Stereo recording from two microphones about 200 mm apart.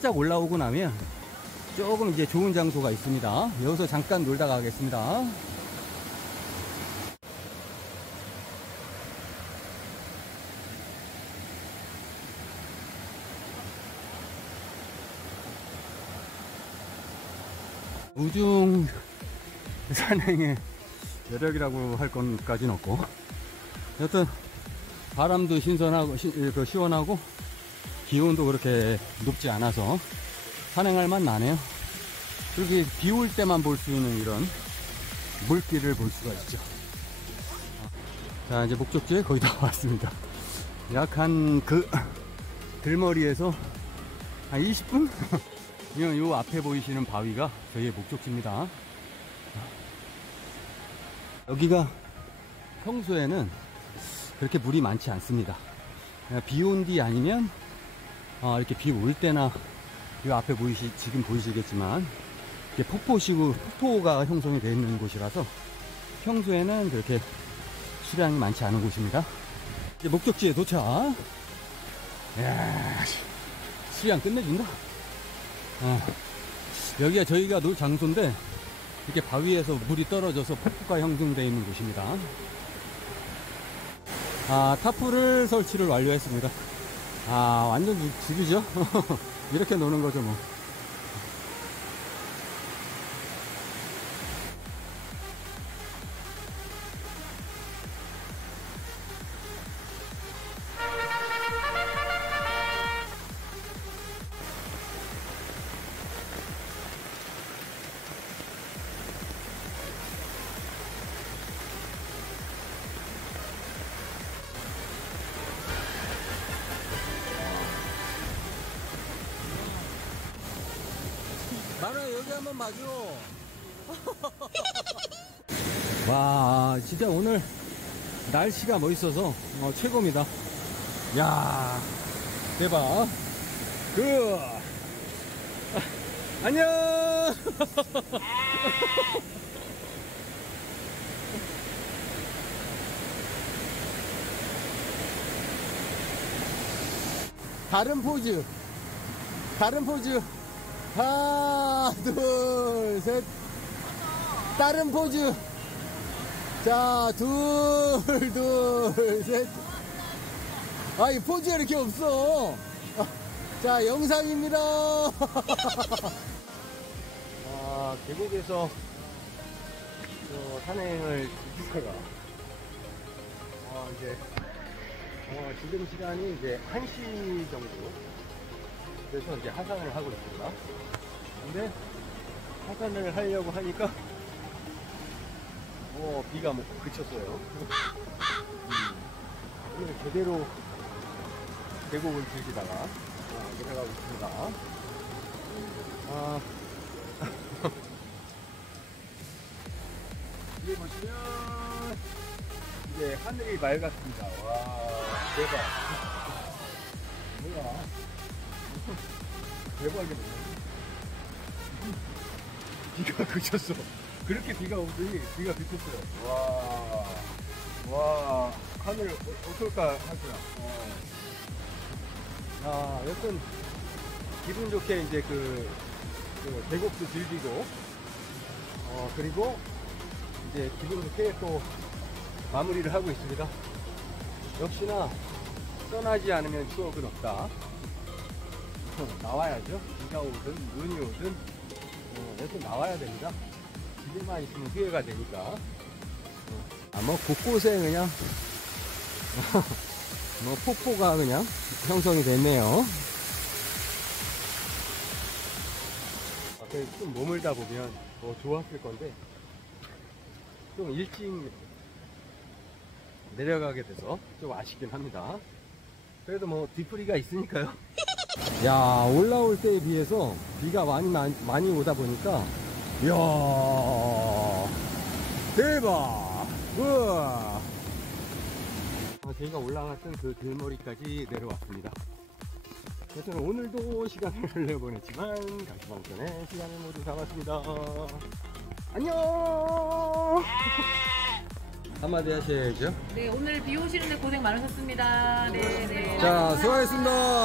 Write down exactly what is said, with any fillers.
살짝 올라오고 나면 조금 이제 좋은 장소가 있습니다. 여기서 잠깐 놀다 가겠습니다. 우중 산행의 여력이라고 할 것까지는 없고, 여튼 바람도 신선하고 시, 그 시원하고 기온도 그렇게 높지 않아서 산행할 만 나네요. 그렇게 비 올 때만 볼 수 있는 이런 물길을 볼 수가 있죠. 자, 이제 목적지에 거의 다 왔습니다. 약 한 그 들머리에서 한 이십 분? 요 앞에 보이시는 바위가 저희의 목적지입니다. 여기가 평소에는 그렇게 물이 많지 않습니다. 비 온 뒤 아니면 어, 이렇게 비 올 때나 이 앞에 보이시 지금 보이시겠지만 이렇게 폭포식으로 폭포가 형성이 되어 있는 곳이라서 평소에는 그렇게 수량이 많지 않은 곳입니다. 이제 목적지에 도착. 이야, 수량 끝내준다. 어, 여기가 저희가 놀 장소인데 이렇게 바위에서 물이 떨어져서 폭포가 형성되어 있는 곳입니다. 아, 타프를 설치를 완료했습니다. 아, 완전 죽이죠? 이렇게 노는 거죠, 뭐. 나는 여기 한번 봐줘. 와, 진짜 오늘 날씨가 멋있어서 어, 최고입니다. 야, 대박. 그 아, 안녕. 다른 포즈, 다른 포즈. 하나, 둘, 셋. 다른 포즈. 자, 둘, 둘, 셋. 아, 이 포즈가 이렇게 없어. 자, 영상입니다. 아, 계곡에서 저 산행을 하다가 어, 이제 어, 지금 시간이 이제 한 시 정도. 그래서 이제 하산을 하고 있습니다. 근데 하산을 하려고 하니까 어, 비가 뭐 그쳤어요. 오늘 제대로 계곡을 즐기다가 어, 내려가고 있습니다. 아, 뒤에 보시면 이제 하늘이 맑았습니다. 와, 대박. 뭐야, 대박이네. 비가 그쳤어. 그렇게 비가 오더니 비가 그쳤어요. 와, 와, 하늘 어떨까 하구나. 어. 아, 여튼 기분 좋게 이제 그, 그 계곡도 즐기고, 어, 그리고 이제 기분 좋게 또 마무리를 하고 있습니다. 역시나 떠나지 않으면 추억은 없다. 나와야죠. 비가 오든 눈이 오든 어, 여튼 나와야 됩니다. 집에만 있으면 후회가 되니까. 어. 아, 뭐 곳곳에 그냥 뭐 폭포가 그냥 형성이 됐네요. 앞에 좀 머물다 보면 더 좋았을 건데 좀 일찍 내려가게 돼서 좀 아쉽긴 합니다. 그래도 뭐 뒤풀이가 있으니까요. 야, 올라올 때에 비해서 비가 많이 많이, 많이 오다 보니까 이야, 대박. 우와. 아, 저희가 올라갔던 그 들머리까지 내려왔습니다. 그래서 오늘도 시간을 내보냈지만 가시방전에 시간을 모두 잡았습니다. 안녕. 한마디 하셔야죠. 네, 오늘 비 오시는데 고생 많으셨습니다. 네, 네. 자, 수고하셨습니다.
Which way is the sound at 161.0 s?
20° left (ahead or behind).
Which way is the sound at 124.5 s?
Centre (ahead or behind).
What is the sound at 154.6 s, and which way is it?
Speech, 20° left (ahead or behind).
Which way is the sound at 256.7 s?
Centre (ahead or behind).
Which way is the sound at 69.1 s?
20° left (ahead or behind).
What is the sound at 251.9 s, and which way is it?
Speech, 30° left (ahead or behind).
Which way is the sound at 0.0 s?
5° left (ahead or behind).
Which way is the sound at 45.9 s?
10° left (ahead or behind).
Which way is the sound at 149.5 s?
20° left (ahead or behind).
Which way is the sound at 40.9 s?
20° left (ahead or behind).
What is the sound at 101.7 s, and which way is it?
Music, centre (ahead or behind).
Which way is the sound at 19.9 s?
10° left (ahead or behind).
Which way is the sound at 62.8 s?
25° left (ahead or behind).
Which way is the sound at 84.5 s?
25° left (ahead or behind).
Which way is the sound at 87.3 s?
25° left (ahead or behind).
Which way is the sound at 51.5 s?
35° left (ahead or behind).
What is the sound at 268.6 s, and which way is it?
Speech, 25° left (ahead or behind).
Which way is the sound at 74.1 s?
25° left (ahead or behind).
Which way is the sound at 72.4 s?
15° left (ahead or behind).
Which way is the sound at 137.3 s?
5° left (ahead or behind).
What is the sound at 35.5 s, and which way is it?
Speech, 15° left (ahead or behind).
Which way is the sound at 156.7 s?
20° left (ahead or behind).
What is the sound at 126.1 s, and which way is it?
Speech, 45° left (ahead or behind).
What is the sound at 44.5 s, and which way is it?
Speech, 15° left (ahead or behind).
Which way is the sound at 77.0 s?
30° left (ahead or behind).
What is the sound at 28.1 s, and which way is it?
Speech, 35° left (ahead or behind).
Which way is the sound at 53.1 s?
20° left (ahead or behind).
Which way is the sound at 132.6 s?
25° left (ahead or behind).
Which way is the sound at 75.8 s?
30° left (ahead or behind).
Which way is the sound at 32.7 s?
25° left (ahead or behind).